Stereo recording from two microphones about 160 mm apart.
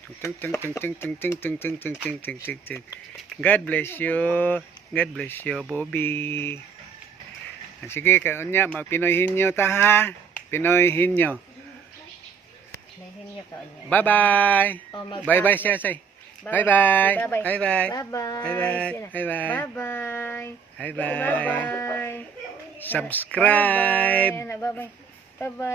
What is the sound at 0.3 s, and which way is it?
Speech, 15° left (ahead or behind).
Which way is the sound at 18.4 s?
10° left (ahead or behind).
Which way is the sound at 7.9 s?
15° left (ahead or behind).